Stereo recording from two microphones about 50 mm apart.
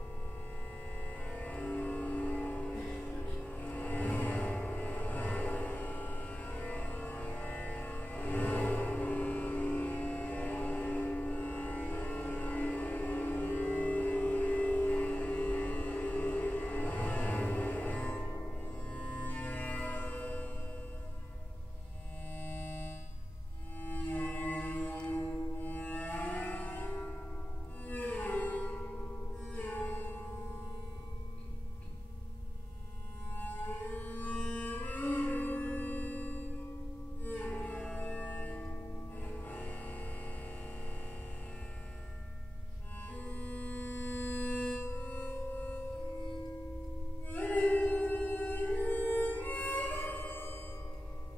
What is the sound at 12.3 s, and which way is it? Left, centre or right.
Music, left.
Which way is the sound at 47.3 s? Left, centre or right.
Left.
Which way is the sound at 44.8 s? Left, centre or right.
Left.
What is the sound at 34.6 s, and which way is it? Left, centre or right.
Music, left.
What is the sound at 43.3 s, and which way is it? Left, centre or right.
Music, left.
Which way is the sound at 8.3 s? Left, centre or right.
Left.